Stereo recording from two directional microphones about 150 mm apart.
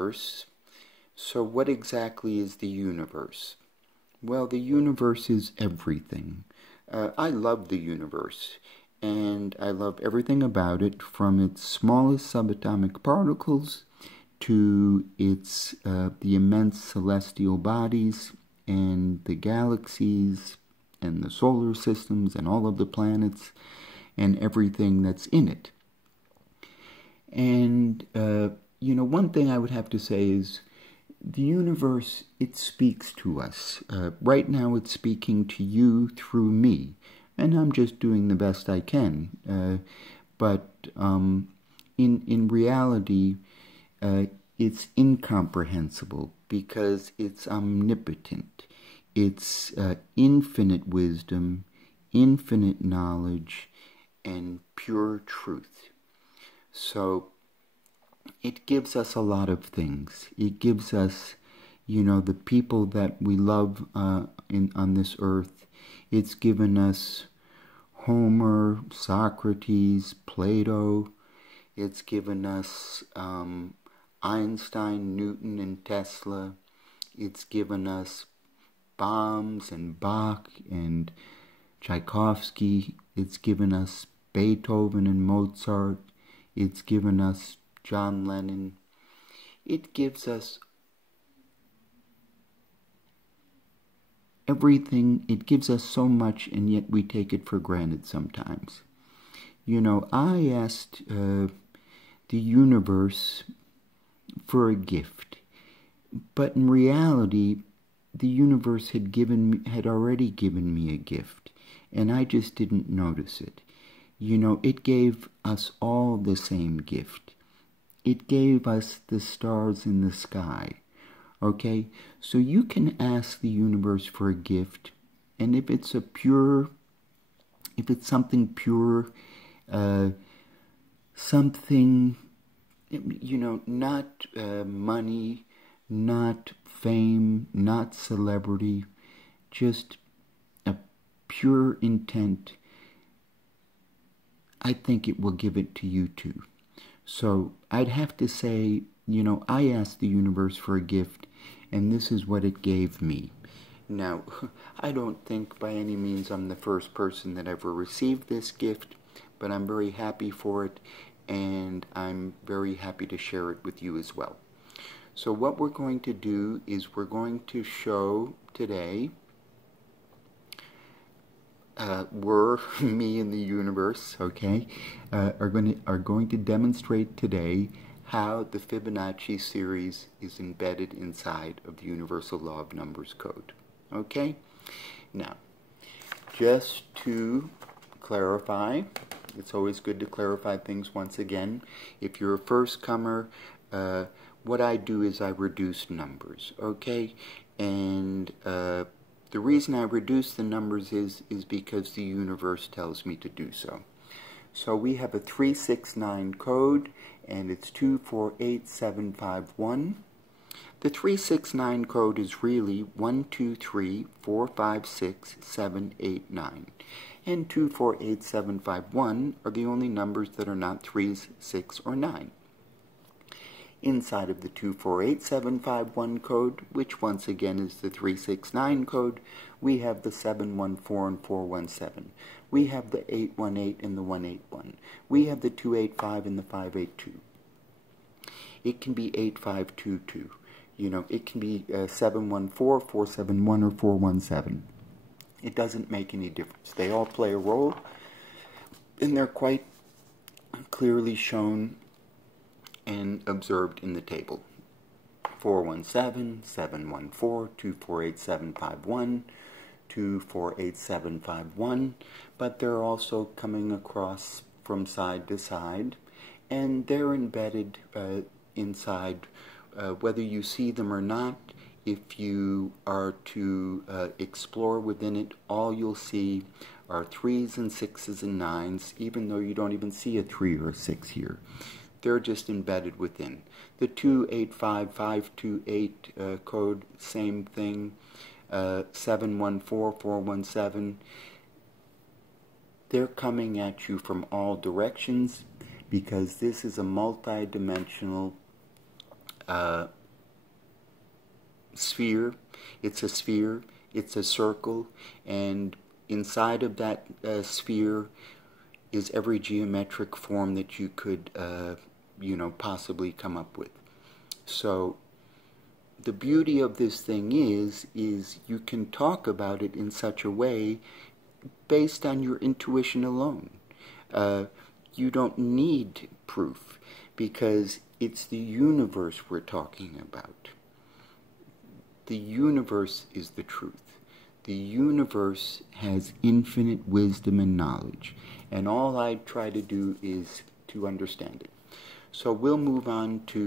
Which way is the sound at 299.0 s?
5° right (ahead or behind).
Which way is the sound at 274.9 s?
5° left (ahead or behind).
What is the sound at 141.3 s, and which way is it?
Speech, 10° left (ahead or behind).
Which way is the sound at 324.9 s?
5° right (ahead or behind).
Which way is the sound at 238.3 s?
10° left (ahead or behind).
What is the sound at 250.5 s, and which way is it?
Speech, 15° left (ahead or behind).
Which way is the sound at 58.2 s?
5° left (ahead or behind).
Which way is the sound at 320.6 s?
5° right (ahead or behind).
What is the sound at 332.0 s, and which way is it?
Speech, centre (ahead or behind).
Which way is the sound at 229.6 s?
15° left (ahead or behind).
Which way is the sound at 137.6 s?
5° left (ahead or behind).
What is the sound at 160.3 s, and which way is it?
Speech, centre (ahead or behind).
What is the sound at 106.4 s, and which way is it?
Speech, 5° left (ahead or behind).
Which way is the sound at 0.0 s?
Centre (ahead or behind).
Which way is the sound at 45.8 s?
5° left (ahead or behind).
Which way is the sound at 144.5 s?
5° left (ahead or behind).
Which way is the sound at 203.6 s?
10° left (ahead or behind).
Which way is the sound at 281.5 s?
Centre (ahead or behind).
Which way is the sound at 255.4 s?
10° left (ahead or behind).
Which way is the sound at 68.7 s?
5° left (ahead or behind).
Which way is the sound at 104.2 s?
5° left (ahead or behind).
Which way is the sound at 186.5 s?
10° left (ahead or behind).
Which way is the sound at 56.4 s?
5° left (ahead or behind).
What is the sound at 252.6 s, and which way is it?
Speech, centre (ahead or behind).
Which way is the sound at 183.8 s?
5° left (ahead or behind).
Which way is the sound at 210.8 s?
5° right (ahead or behind).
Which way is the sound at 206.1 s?
15° left (ahead or behind).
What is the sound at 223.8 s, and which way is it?
Speech, 15° left (ahead or behind).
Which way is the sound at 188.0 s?
10° left (ahead or behind).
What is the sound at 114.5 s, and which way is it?
Speech, 5° left (ahead or behind).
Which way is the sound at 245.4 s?
15° left (ahead or behind).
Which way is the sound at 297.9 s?
15° left (ahead or behind).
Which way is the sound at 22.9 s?
5° left (ahead or behind).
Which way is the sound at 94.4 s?
5° left (ahead or behind).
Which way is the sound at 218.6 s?
Centre (ahead or behind).